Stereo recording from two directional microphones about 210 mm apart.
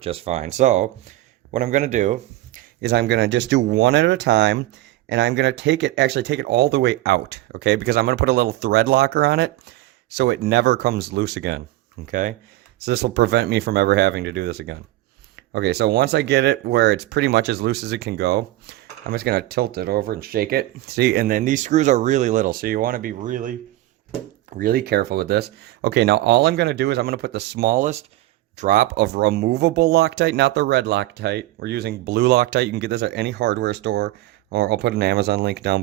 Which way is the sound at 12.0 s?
40° right (ahead or behind).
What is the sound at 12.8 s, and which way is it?
Speech, 50° right (ahead or behind).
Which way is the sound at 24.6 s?
45° right (ahead or behind).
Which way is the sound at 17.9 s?
50° right (ahead or behind).